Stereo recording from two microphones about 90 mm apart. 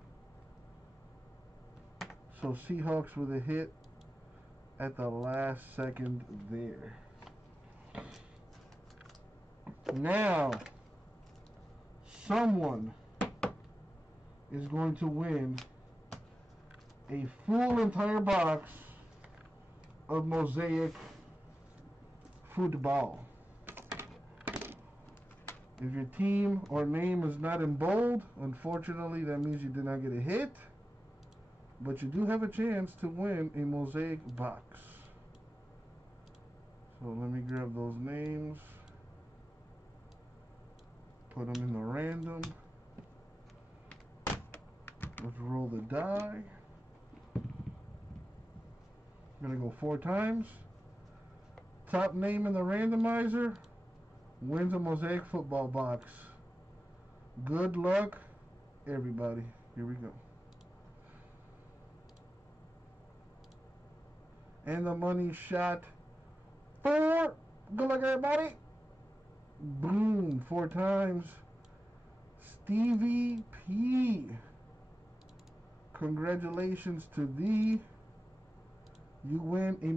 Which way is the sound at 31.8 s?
20° right (ahead or behind).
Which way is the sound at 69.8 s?
20° right (ahead or behind).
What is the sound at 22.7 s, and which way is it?
Speech, 20° right (ahead or behind).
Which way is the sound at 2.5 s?
20° right (ahead or behind).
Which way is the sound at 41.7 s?
20° right (ahead or behind).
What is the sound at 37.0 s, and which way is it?
Speech, 20° right (ahead or behind).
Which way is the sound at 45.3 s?
20° right (ahead or behind).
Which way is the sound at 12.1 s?
10° right (ahead or behind).